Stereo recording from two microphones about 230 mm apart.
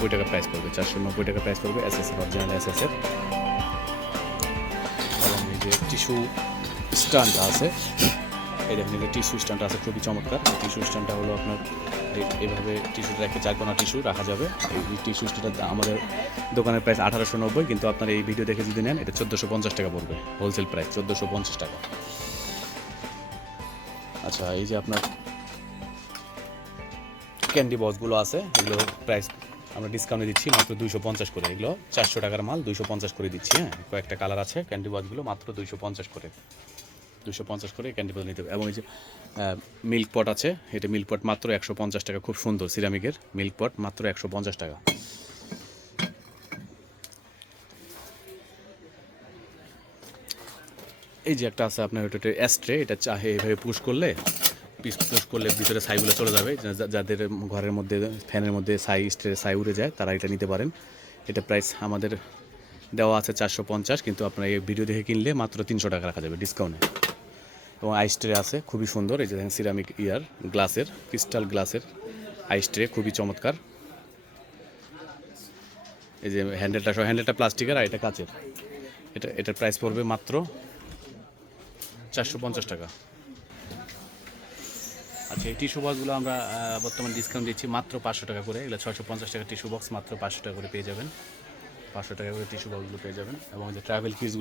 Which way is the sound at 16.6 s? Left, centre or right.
Centre.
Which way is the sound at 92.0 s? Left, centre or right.
Centre.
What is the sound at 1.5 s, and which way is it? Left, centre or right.
Speech, centre.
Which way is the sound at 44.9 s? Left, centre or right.
Centre.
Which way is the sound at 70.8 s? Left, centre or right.
Centre.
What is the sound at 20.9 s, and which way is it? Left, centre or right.
Speech, centre.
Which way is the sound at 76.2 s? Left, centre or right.
Centre.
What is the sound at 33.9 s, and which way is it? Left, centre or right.
Speech, centre.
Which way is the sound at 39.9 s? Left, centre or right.
Centre.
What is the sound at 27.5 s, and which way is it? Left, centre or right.
Speech, centre.